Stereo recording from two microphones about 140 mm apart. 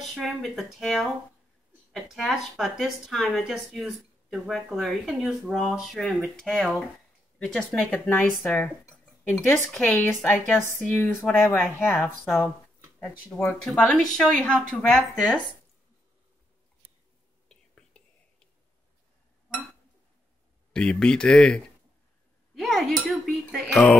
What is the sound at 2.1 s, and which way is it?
Speech, centre (ahead or behind).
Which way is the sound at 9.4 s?
5° left (ahead or behind).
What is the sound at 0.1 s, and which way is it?
Speech, centre (ahead or behind).